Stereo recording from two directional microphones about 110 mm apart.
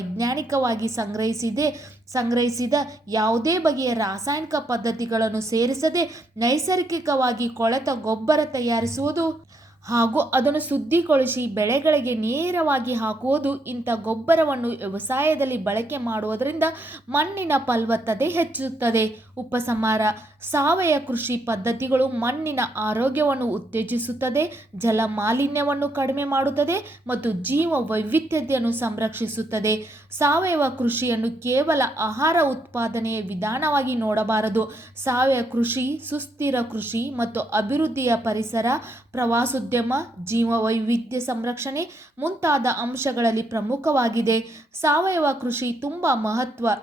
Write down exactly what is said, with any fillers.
ವೈಜ್ಞಾನಿಕವಾಗಿ ಸಂಗ್ರಹಿಸಿದೆ ಸಂಗ್ರಹಿಸಿದ ಯಾವುದೇ ಬಗೆಯ ರಾಸಾಯನಿಕ ಪದ್ಧತಿಗಳನ್ನು ಸೇರಿಸದೆ ನೈಸರ್ಗಿಕವಾಗಿ ಕೊಳೆತ ಗೊಬ್ಬರ ತಯಾರಿಸುವುದು ಹಾಗೂ ಅದನ್ನು ಶುದ್ಧೀಕರಿಸಿ ಬೆಳೆಗಳಿಗೆ ನೇರವಾಗಿ ಹಾಕುವುದು. ಇಂಥ ಗೊಬ್ಬರವನ್ನು ವ್ಯವಸಾಯದಲ್ಲಿ ಬಳಕೆ ಮಾಡುವುದರಿಂದ ಮಣ್ಣಿನ ಫಲವತ್ತತೆ ಹೆಚ್ಚುತ್ತದೆ. ಉಪಸಂಹಾರ: ಸಾವಯವ ಕೃಷಿ ಪದ್ಧತಿಗಳು ಮಣ್ಣಿನ ಆರೋಗ್ಯವನ್ನು ಉತ್ತೇಜಿಸುತ್ತದೆ, ಜಲ ಮಾಲಿನ್ಯವನ್ನು ಕಡಿಮೆ ಮಾಡುತ್ತದೆ ಮತ್ತು ಜೀವ ವೈವಿಧ್ಯತೆಯನ್ನು ಸಂರಕ್ಷಿಸುತ್ತದೆ. ಸಾವಯವ ಕೃಷಿಯನ್ನು ಕೇವಲ ಆಹಾರ ಉತ್ಪಾದನೆಯ ವಿಧಾನವಾಗಿ ನೋಡಬಾರದು. ಸಾವಯವ ಕೃಷಿ ಸುಸ್ಥಿರ ಕೃಷಿ ಮತ್ತು ಅಭಿವೃದ್ಧಿಯ ಪರಿಸರ, ಪ್ರವಾಸೋದ್ಯಮ, ಜೀವ ವೈವಿಧ್ಯ ಸಂರಕ್ಷಣೆ ಮುಂತಾದ ಅಂಶಗಳಲ್ಲಿ ಪ್ರಮುಖವಾಗಿದೆ. ಸಾವಯವ ಕೃಷಿ ತುಂಬ ಮಹತ್ವ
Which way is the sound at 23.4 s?
20° right (ahead or behind).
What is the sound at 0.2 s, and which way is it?
A woman's voice, 30° right (ahead or behind).